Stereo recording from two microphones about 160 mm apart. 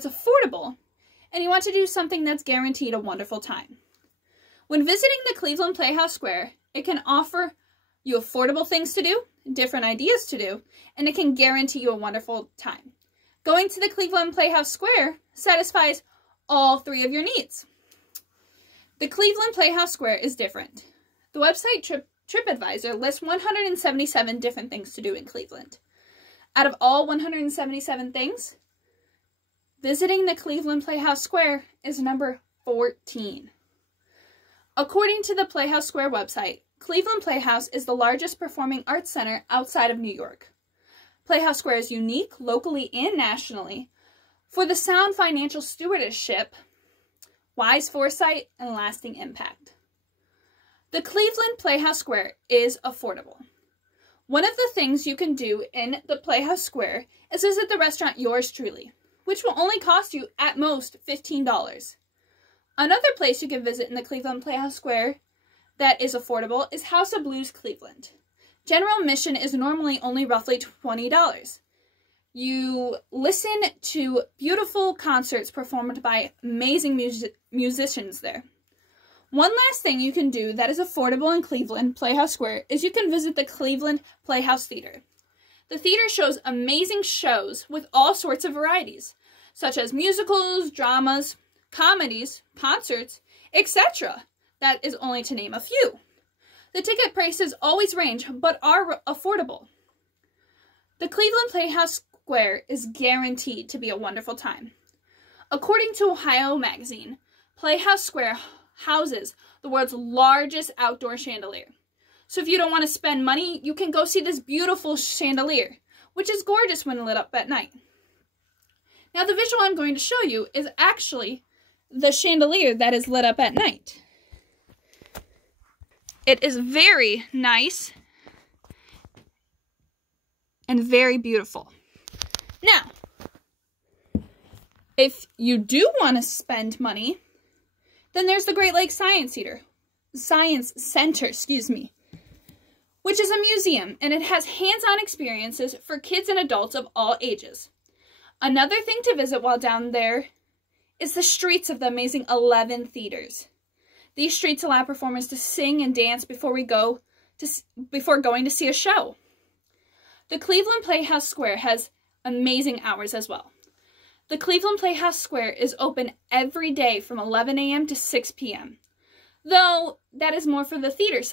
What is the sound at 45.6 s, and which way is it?
Speech, 30° left (ahead or behind).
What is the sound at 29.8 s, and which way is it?
A woman's voice, 30° left (ahead or behind).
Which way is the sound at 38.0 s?
15° right (ahead or behind).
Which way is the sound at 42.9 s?
30° left (ahead or behind).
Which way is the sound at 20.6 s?
30° left (ahead or behind).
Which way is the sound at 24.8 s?
30° left (ahead or behind).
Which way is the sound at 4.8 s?
15° right (ahead or behind).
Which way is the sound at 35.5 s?
30° left (ahead or behind).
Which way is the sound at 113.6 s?
30° left (ahead or behind).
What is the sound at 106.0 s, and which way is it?
A woman's voice, 30° left (ahead or behind).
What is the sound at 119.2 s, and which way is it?
A woman's voice, 30° left (ahead or behind).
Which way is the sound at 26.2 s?
30° left (ahead or behind).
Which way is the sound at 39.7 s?
15° right (ahead or behind).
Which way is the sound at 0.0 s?
15° right (ahead or behind).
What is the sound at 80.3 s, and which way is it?
A woman's voice, 20° right (ahead or behind).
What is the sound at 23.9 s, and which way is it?
A woman's voice, 15° right (ahead or behind).